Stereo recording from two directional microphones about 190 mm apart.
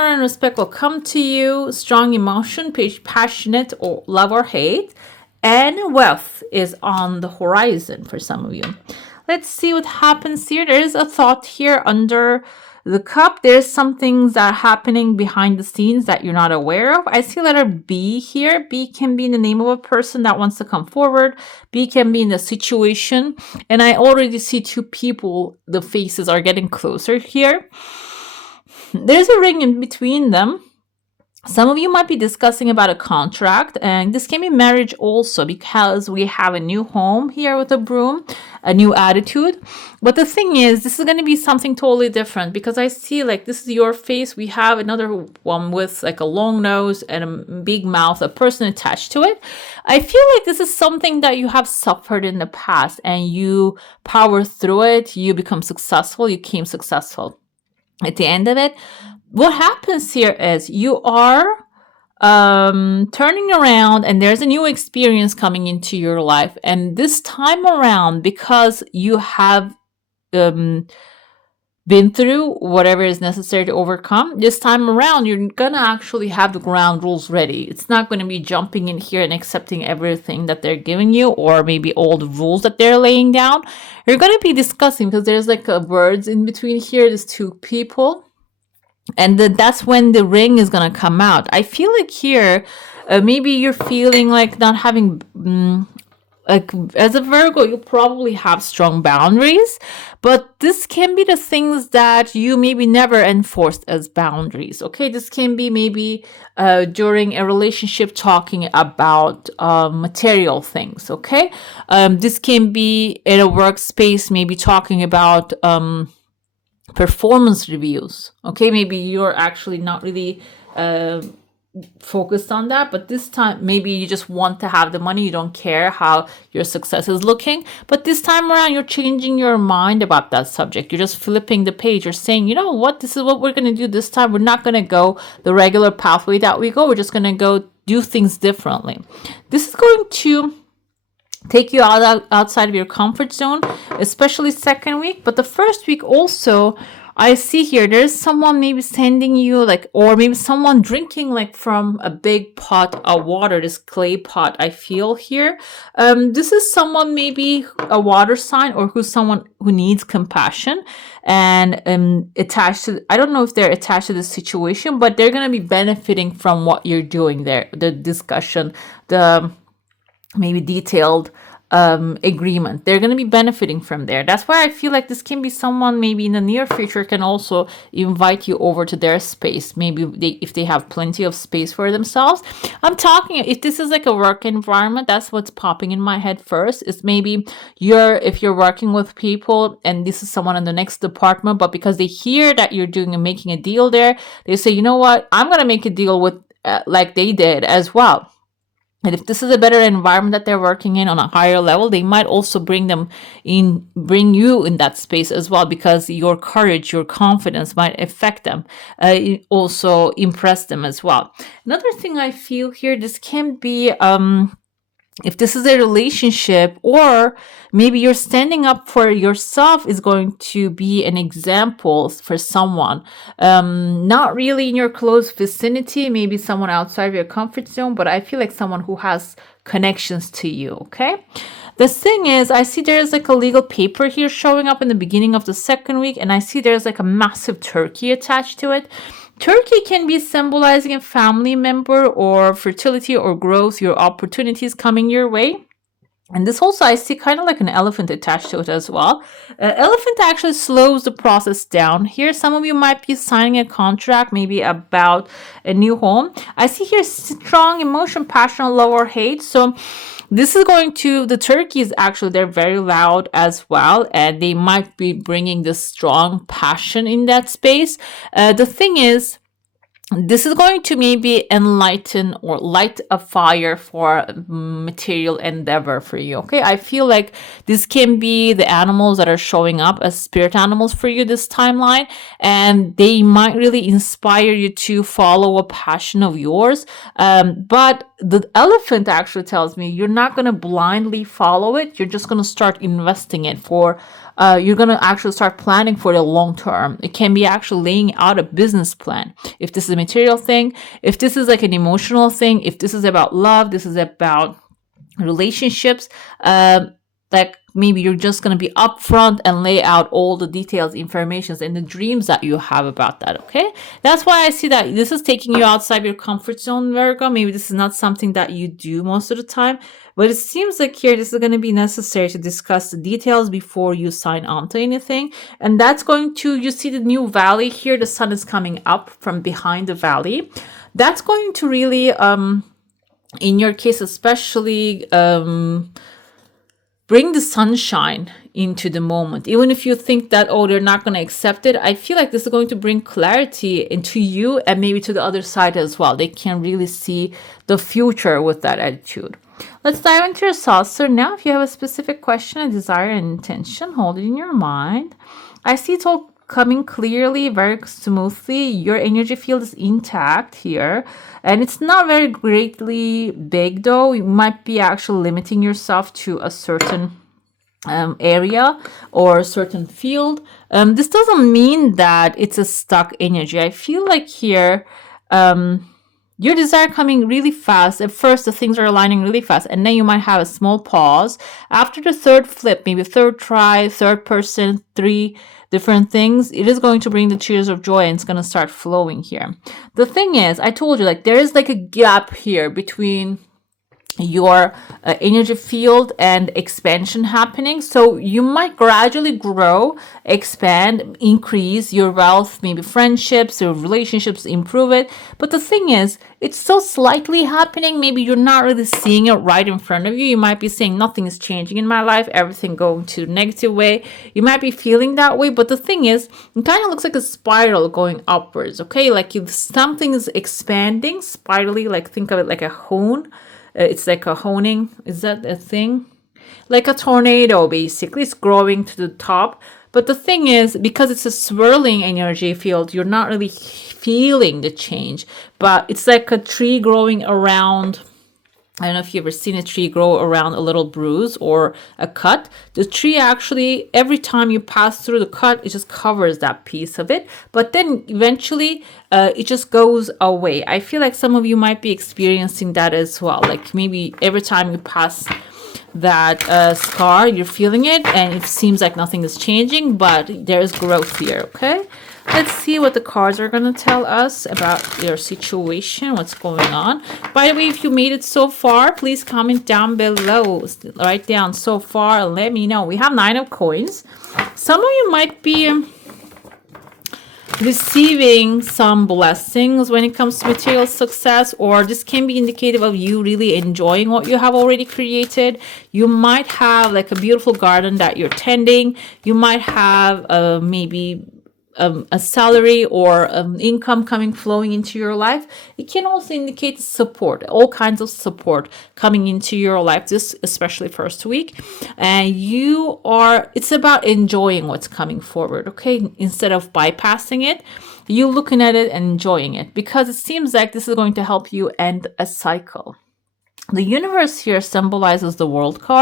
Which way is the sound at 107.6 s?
25° left (ahead or behind).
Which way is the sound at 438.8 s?
25° left (ahead or behind).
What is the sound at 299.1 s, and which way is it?
Speech, 25° left (ahead or behind).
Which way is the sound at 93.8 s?
25° left (ahead or behind).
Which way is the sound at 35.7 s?
25° left (ahead or behind).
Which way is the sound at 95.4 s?
45° left (ahead or behind).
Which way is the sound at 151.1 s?
10° left (ahead or behind).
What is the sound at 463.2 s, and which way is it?
Speech, 15° left (ahead or behind).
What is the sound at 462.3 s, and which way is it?
Speech, 5° right (ahead or behind).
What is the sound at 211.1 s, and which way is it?
Speech, 50° left (ahead or behind).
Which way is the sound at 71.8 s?
30° left (ahead or behind).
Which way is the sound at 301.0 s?
45° left (ahead or behind).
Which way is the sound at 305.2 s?
50° left (ahead or behind).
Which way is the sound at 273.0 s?
10° left (ahead or behind).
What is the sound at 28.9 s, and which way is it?
Speech, 25° left (ahead or behind).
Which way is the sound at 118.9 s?
20° right (ahead or behind).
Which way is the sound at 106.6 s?
5° left (ahead or behind).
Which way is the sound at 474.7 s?
25° left (ahead or behind).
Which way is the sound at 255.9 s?
25° left (ahead or behind).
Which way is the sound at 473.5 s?
15° right (ahead or behind).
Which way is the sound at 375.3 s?
20° left (ahead or behind).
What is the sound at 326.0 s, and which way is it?
Speech, 5° left (ahead or behind).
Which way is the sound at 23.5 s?
45° left (ahead or behind).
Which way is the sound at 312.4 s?
45° left (ahead or behind).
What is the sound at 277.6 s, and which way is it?
Speech, 35° left (ahead or behind).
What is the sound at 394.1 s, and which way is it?
Speech, 20° left (ahead or behind).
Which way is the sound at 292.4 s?
30° left (ahead or behind).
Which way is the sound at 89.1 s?
35° left (ahead or behind).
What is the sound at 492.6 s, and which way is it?
Speech, 30° left (ahead or behind).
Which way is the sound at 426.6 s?
25° left (ahead or behind).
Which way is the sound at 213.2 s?
15° left (ahead or behind).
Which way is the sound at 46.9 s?
Centre (ahead or behind).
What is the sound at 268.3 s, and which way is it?
Speech, 45° left (ahead or behind).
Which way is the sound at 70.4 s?
35° left (ahead or behind).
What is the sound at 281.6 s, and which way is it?
Speech, 30° left (ahead or behind).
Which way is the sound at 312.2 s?
30° left (ahead or behind).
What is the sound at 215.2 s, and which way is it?
A woman's voice, 45° left (ahead or behind).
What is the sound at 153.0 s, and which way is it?
Speech, 35° left (ahead or behind).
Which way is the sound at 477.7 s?
35° left (ahead or behind).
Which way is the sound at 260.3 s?
45° left (ahead or behind).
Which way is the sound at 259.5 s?
30° left (ahead or behind).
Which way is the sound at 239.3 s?
50° left (ahead or behind).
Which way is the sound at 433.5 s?
15° left (ahead or behind).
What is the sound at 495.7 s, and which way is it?
Speech, 30° left (ahead or behind).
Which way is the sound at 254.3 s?
15° left (ahead or behind).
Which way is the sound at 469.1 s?
35° left (ahead or behind).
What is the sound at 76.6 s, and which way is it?
Speech, 25° left (ahead or behind).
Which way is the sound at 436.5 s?
20° right (ahead or behind).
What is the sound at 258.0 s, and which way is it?
Speech, 15° left (ahead or behind).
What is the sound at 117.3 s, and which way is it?
Speech, 20° left (ahead or behind).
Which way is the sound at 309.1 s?
25° left (ahead or behind).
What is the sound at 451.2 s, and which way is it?
Speech, 40° left (ahead or behind).